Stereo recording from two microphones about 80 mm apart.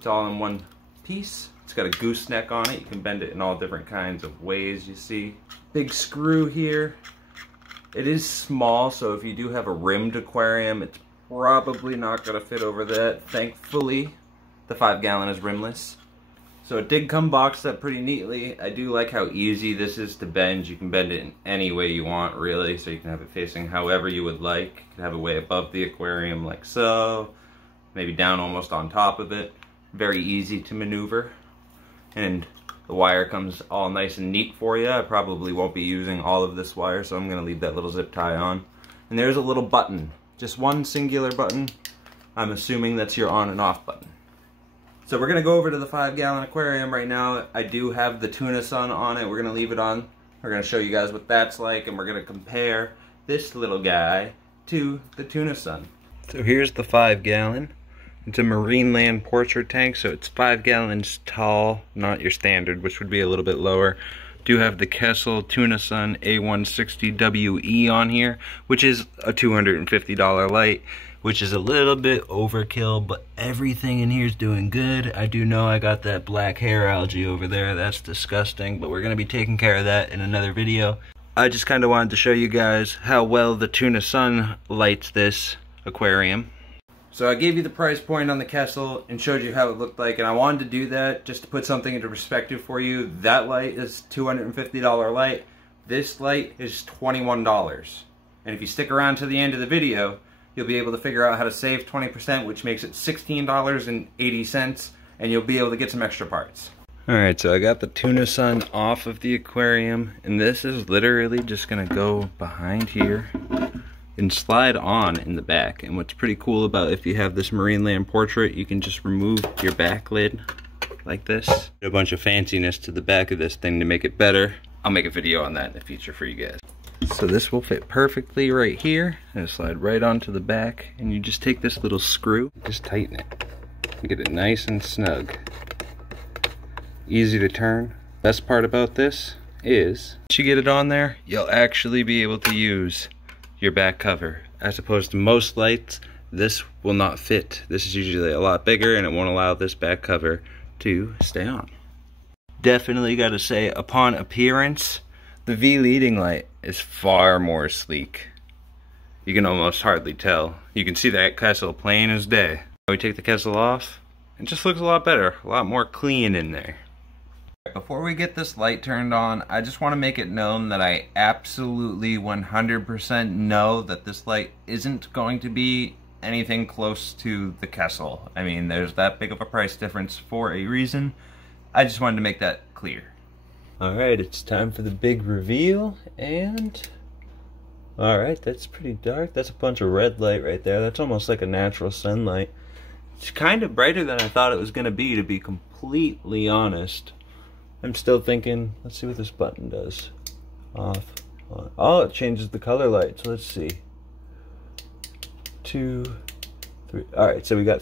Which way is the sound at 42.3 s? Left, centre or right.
Right.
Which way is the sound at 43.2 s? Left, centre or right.
Right.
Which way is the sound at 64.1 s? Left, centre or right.
Right.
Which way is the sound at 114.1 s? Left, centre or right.
Centre.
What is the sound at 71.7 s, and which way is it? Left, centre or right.
Speech, right.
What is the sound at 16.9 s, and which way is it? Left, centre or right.
Speech, right.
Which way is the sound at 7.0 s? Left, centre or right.
Centre.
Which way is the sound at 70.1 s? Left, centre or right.
Right.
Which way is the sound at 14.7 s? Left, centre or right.
Right.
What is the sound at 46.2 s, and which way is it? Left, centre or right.
Speech, right.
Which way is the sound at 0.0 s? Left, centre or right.
Right.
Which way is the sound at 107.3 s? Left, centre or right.
Left.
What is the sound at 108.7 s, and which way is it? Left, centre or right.
Speech, centre.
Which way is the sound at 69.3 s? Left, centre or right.
Right.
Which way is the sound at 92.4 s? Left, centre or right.
Right.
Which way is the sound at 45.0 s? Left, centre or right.
Right.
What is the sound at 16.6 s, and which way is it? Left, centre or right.
Speech, right.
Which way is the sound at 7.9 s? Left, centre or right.
Right.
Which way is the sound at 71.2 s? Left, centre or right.
Centre.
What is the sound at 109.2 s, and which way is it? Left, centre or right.
Speech, centre.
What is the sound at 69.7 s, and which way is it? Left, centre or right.
Speech, right.